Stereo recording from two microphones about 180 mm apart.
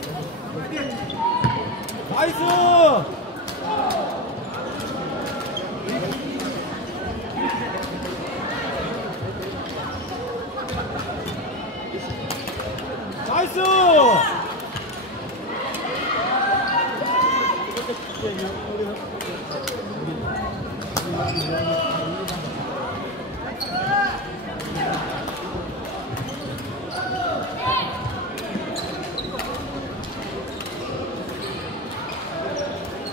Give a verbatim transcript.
나이스! 나이스!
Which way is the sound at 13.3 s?
40° left (ahead or behind).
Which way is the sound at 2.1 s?
40° left (ahead or behind).